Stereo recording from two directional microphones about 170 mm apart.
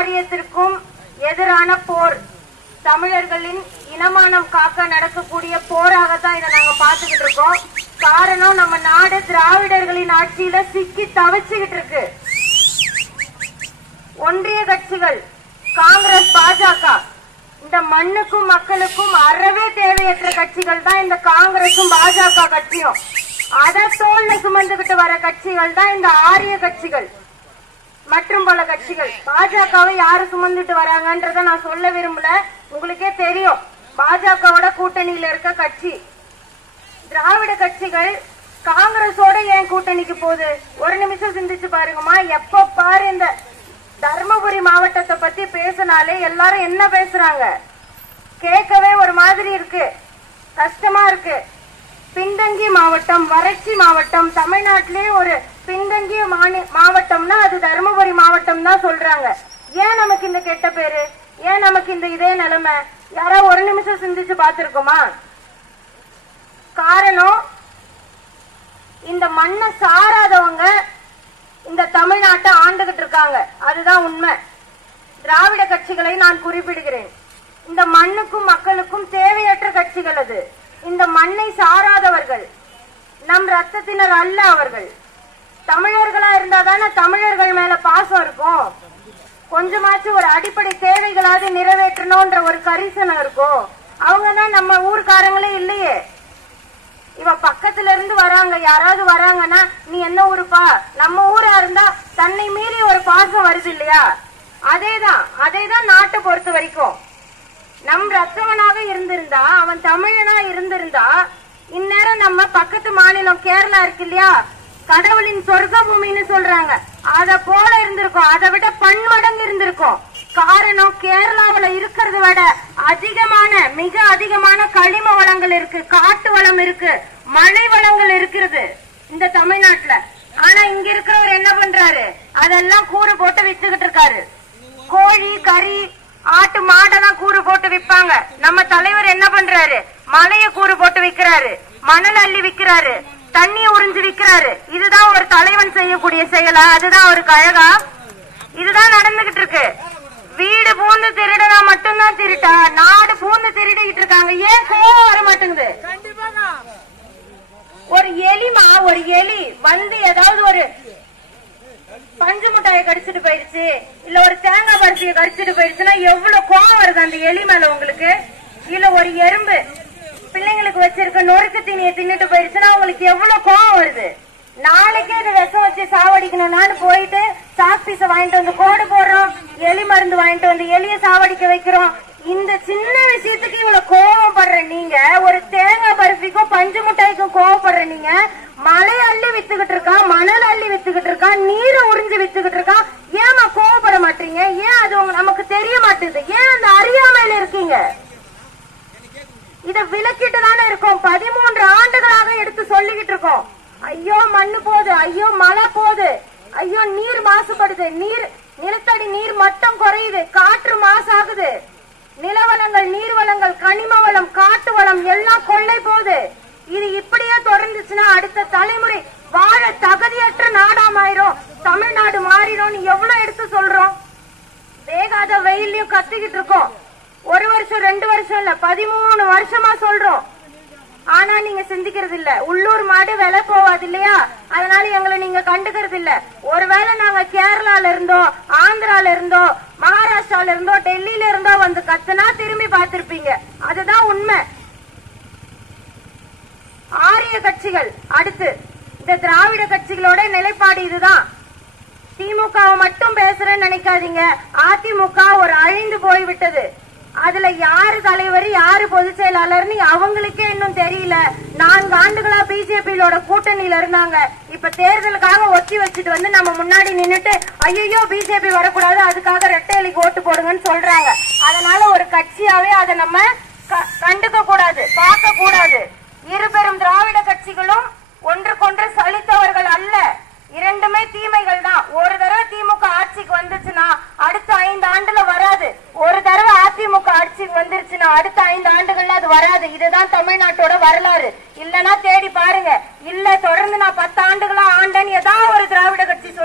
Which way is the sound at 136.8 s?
15° right (ahead or behind).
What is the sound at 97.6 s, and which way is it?
A woman's voice, 30° left (ahead or behind).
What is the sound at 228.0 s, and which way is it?
A woman's voice, 10° right (ahead or behind).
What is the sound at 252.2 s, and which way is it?
A woman's voice, 15° right (ahead or behind).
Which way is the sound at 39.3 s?
15° left (ahead or behind).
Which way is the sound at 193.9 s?
15° right (ahead or behind).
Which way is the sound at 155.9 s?
10° left (ahead or behind).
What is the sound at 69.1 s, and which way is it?
A woman's voice, 20° left (ahead or behind).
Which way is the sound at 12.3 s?
55° left (ahead or behind).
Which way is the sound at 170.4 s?
75° right (ahead or behind).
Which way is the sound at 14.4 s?
15° left (ahead or behind).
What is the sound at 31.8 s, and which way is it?
A woman's voice, 10° left (ahead or behind).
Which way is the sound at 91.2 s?
20° left (ahead or behind).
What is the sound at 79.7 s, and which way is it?
Speech, 20° left (ahead or behind).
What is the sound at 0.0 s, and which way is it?
Speech, 15° left (ahead or behind).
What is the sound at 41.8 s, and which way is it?
A woman's voice, 15° left (ahead or behind).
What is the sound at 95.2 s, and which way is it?
A woman's voice, 25° left (ahead or behind).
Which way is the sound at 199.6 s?
15° right (ahead or behind).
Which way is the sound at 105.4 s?
15° left (ahead or behind).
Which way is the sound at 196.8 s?
15° right (ahead or behind).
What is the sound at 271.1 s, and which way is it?
Speech, 55° left (ahead or behind).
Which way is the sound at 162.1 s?
40° right (ahead or behind).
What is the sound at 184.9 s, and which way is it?
A woman's voice, 5° left (ahead or behind).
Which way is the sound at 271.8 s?
5° right (ahead or behind).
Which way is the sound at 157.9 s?
35° right (ahead or behind).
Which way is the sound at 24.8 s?
15° left (ahead or behind).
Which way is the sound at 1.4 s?
15° left (ahead or behind).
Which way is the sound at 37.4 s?
15° left (ahead or behind).